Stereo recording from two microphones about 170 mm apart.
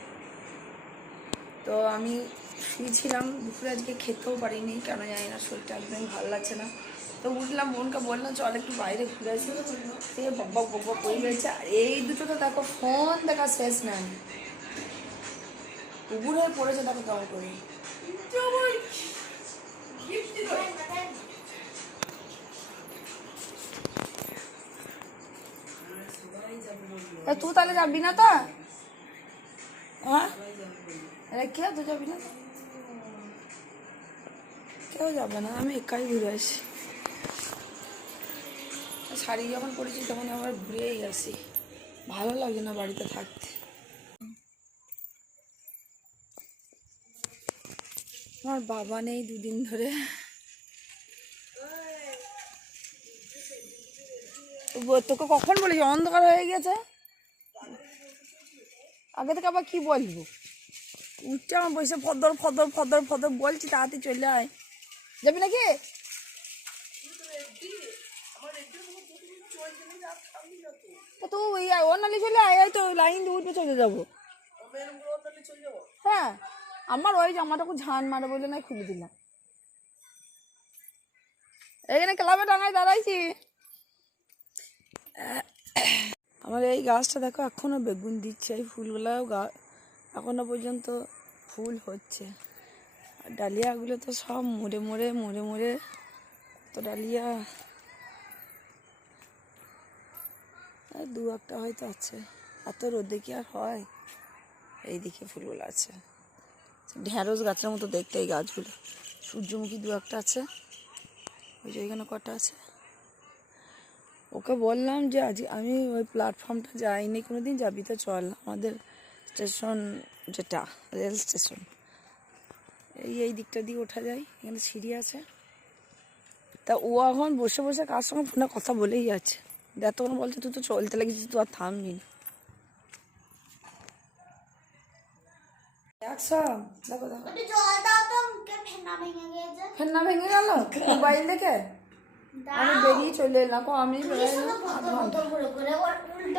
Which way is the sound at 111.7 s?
Centre (ahead or behind).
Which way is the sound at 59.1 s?
5° left (ahead or behind).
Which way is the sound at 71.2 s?
25° left (ahead or behind).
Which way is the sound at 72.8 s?
40° left (ahead or behind).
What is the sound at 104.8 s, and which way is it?
Speech, 5° left (ahead or behind).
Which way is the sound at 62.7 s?
15° left (ahead or behind).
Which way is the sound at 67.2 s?
Centre (ahead or behind).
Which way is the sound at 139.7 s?
25° right (ahead or behind).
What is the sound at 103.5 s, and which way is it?
Speech, 10° right (ahead or behind).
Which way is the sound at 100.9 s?
15° left (ahead or behind).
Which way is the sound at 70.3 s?
10° right (ahead or behind).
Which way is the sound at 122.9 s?
5° left (ahead or behind).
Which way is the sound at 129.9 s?
5° right (ahead or behind).